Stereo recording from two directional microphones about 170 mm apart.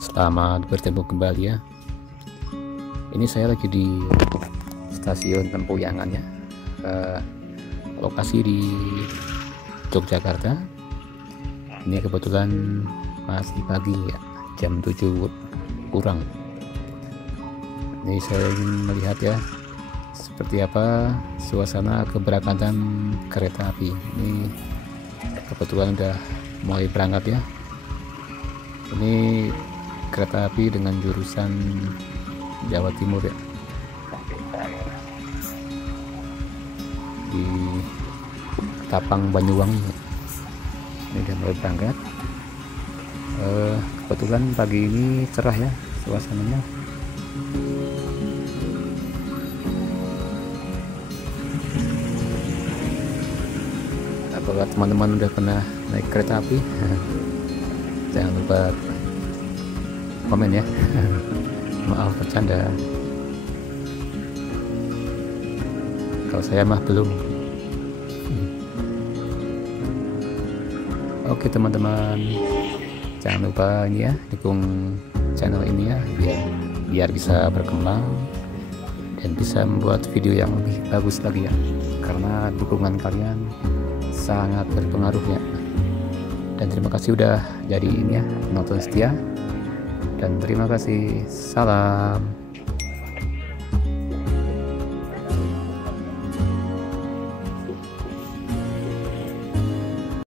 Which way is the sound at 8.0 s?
35° left (ahead or behind).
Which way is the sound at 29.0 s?
25° left (ahead or behind).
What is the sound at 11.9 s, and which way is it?
Speech, 25° left (ahead or behind).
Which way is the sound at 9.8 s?
40° left (ahead or behind).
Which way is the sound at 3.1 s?
25° left (ahead or behind).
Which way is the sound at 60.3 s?
20° left (ahead or behind).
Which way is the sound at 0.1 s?
35° left (ahead or behind).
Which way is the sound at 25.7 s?
25° left (ahead or behind).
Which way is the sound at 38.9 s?
25° left (ahead or behind).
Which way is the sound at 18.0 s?
25° left (ahead or behind).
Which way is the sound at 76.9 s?
25° left (ahead or behind).